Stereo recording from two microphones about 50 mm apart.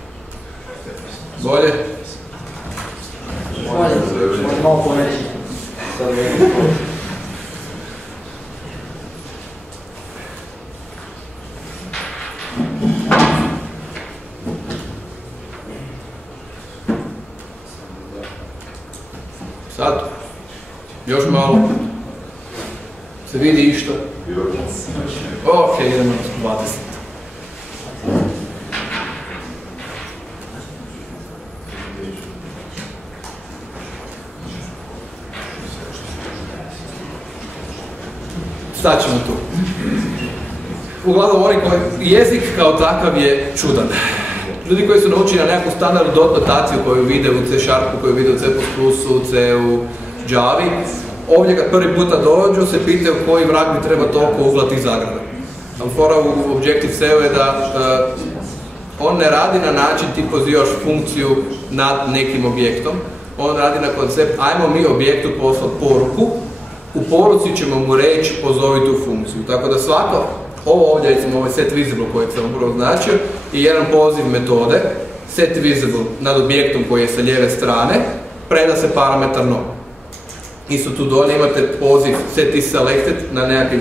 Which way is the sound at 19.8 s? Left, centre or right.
Right.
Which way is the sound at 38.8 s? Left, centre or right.
Right.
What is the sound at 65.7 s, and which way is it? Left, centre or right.
Speech, centre.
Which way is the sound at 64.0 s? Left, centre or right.
Right.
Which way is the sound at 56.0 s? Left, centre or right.
Right.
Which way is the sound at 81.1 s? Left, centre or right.
Right.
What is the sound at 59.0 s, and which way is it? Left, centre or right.
A man's voice, right.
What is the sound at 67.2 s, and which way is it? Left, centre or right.
A man's voice, right.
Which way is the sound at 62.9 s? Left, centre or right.
Right.